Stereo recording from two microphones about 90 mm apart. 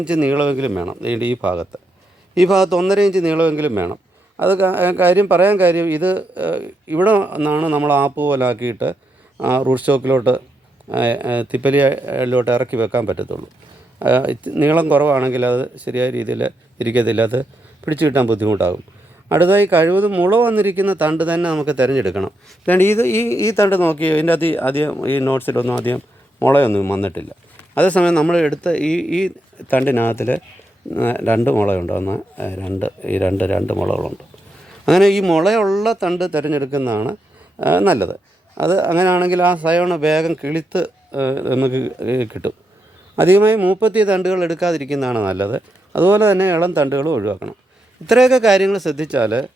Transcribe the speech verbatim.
Inch നീളമെങ്കിലും വേണം. ഈ ഭാഗത്ത് ഈ ഭാഗത്ത് ഒന്നര ഇഞ്ച് നീളമെങ്കിലും വേണം. അത് കാര്യം പറയാൻ കാര്യം ഇത് ഇവിടെ നിന്നാണ് നമ്മൾ ആപ്പ് പോലാക്കിയിട്ട് റൂട്ട് സ്റ്റോക്കിലോട്ട് തിപ്പലിയിലോട്ട് ഇറക്കി വെക്കാൻ പറ്റത്തുള്ളൂ. നീളം കുറവാണെങ്കിൽ അത് ശരിയായ രീതിയിൽ ഇരിക്കത്തില്ല, അത് പിടിച്ചു കിട്ടാൻ ബുദ്ധിമുട്ടാകും. അടുത്തതായി കഴിവതും മുള വന്നിരിക്കുന്ന തണ്ട് തന്നെ നമുക്ക് തിരഞ്ഞെടുക്കണം. കാരണം ഇത് ഈ ഈ തണ്ട് നോക്കി ഇതിൻ്റെ അതി ആദ്യം ഈ നോട്ട്സിലൊന്നും ആദ്യം മുളയൊന്നും വന്നിട്ടില്ല. അതേസമയം നമ്മൾ എടുത്ത ഈ ഈ തണ്ടിനകത്തിൽ രണ്ട് മുളയുണ്ട്, ഒന്ന് രണ്ട് ഈ രണ്ട് രണ്ട് മുളകളുണ്ട്. അങ്ങനെ ഈ മുളയുള്ള തണ്ട് തിരഞ്ഞെടുക്കുന്നതാണ് നല്ലത്. അത് അങ്ങനെയാണെങ്കിൽ ആ സയോണ വേഗം കിളിത്ത് നമുക്ക് കിട്ടും. അധികമായി മൂപ്പത്തിയ തണ്ടുകൾ എടുക്കാതിരിക്കുന്നതാണ് നല്ലത്. അതുപോലെ തന്നെ ഇളം തണ്ടുകളും ഒഴിവാക്കണം. ഇത്രയൊക്കെ കാര്യങ്ങൾ ശ്രദ്ധിച്ചാൽ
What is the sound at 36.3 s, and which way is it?
Speech, 20° right (ahead or behind).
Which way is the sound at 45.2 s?
20° right (ahead or behind).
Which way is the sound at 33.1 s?
20° left (ahead or behind).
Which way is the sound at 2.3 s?
5° right (ahead or behind).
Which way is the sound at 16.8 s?
15° right (ahead or behind).